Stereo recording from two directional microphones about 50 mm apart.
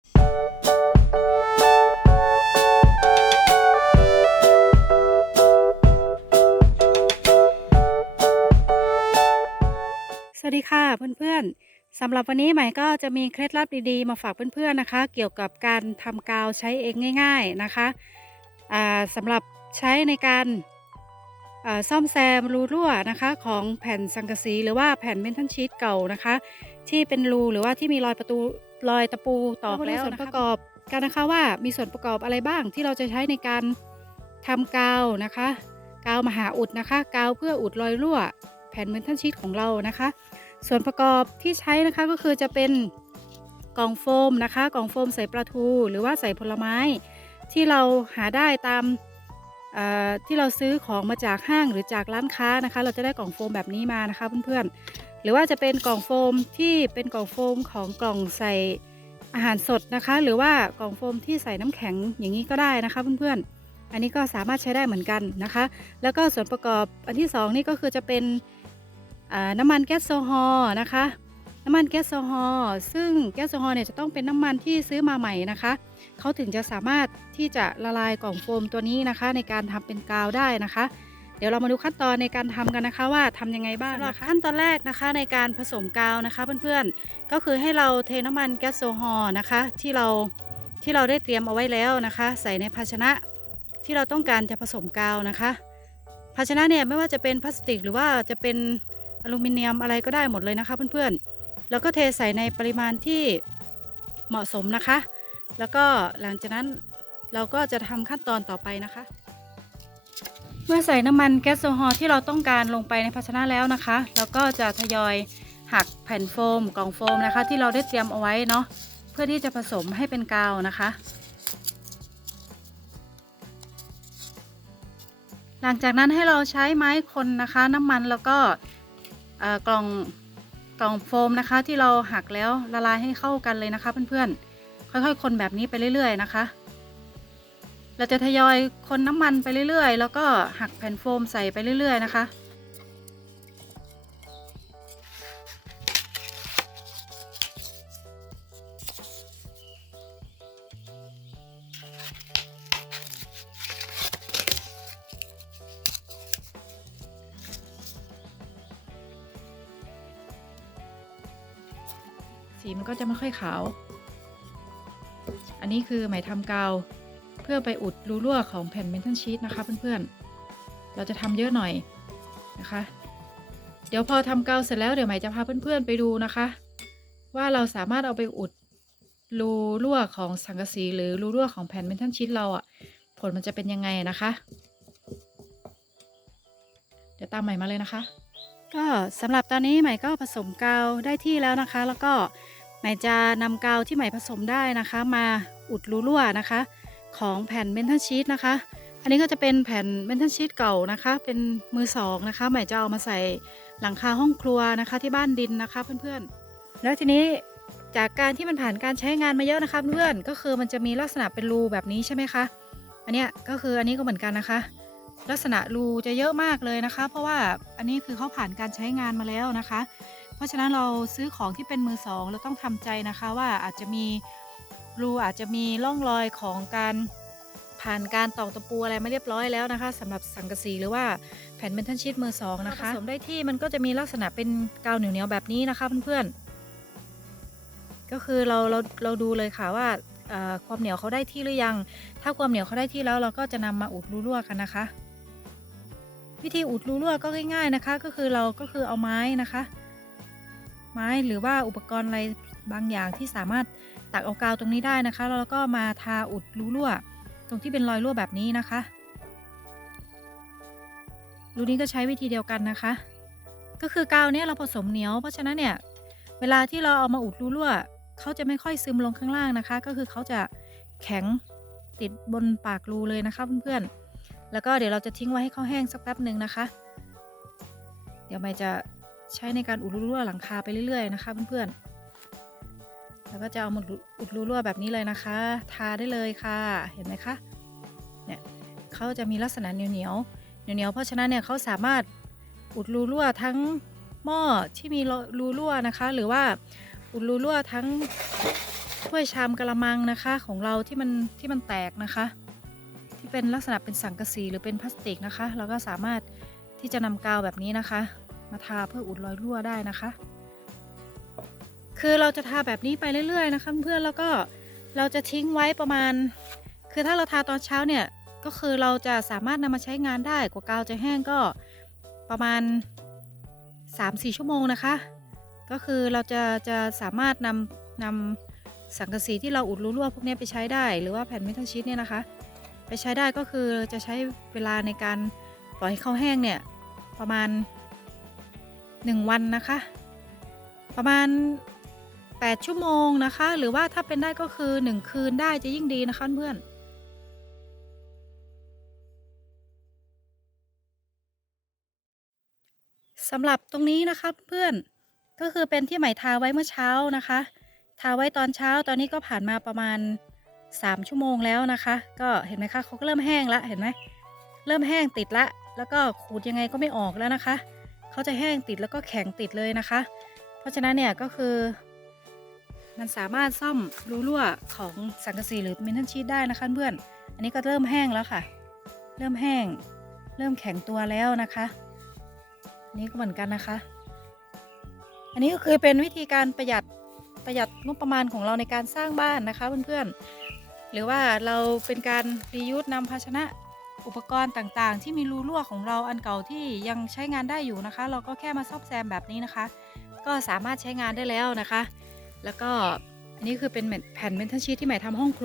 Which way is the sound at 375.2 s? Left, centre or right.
Centre.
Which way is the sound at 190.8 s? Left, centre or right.
Centre.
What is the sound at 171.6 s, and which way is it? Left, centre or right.
Speech, centre.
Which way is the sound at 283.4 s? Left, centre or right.
Centre.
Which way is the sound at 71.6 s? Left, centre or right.
Right.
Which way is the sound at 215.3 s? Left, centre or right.
Centre.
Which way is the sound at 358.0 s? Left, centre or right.
Centre.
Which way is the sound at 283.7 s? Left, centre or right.
Left.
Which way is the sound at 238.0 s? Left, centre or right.
Centre.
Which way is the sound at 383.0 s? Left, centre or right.
Centre.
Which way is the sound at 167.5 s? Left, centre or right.
Centre.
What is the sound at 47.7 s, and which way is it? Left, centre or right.
Speech, right.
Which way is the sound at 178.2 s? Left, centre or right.
Centre.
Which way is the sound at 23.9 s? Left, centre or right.
Right.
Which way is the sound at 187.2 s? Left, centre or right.
Centre.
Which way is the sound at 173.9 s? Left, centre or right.
Centre.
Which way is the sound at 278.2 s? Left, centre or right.
Centre.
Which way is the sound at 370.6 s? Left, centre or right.
Right.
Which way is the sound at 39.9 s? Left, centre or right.
Right.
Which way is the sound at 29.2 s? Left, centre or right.
Right.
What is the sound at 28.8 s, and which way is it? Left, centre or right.
Speech, right.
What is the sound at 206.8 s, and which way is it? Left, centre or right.
Speech, right.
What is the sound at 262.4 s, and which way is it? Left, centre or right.
Speech, centre.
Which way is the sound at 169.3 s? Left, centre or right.
Centre.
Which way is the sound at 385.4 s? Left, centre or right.
Centre.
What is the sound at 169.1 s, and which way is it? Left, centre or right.
Speech, right.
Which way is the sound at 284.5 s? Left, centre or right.
Centre.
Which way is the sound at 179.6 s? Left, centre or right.
Centre.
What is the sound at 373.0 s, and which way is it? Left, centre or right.
Speech, centre.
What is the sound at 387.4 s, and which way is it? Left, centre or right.
Speech, centre.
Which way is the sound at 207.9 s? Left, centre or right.
Centre.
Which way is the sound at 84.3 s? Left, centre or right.
Centre.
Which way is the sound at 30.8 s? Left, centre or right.
Right.